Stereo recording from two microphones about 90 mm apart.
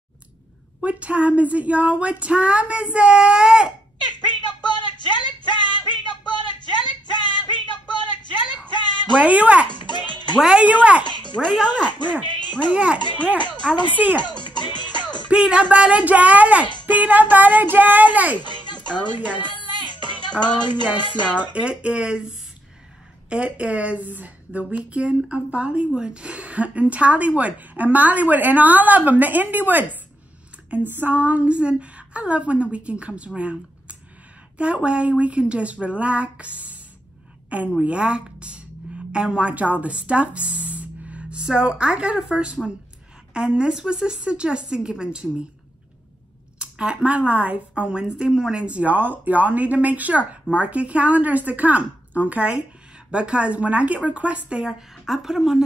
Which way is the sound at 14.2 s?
55° left (ahead or behind).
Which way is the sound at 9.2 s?
15° right (ahead or behind).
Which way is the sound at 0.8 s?
15° right (ahead or behind).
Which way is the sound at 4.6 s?
55° left (ahead or behind).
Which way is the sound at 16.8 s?
15° right (ahead or behind).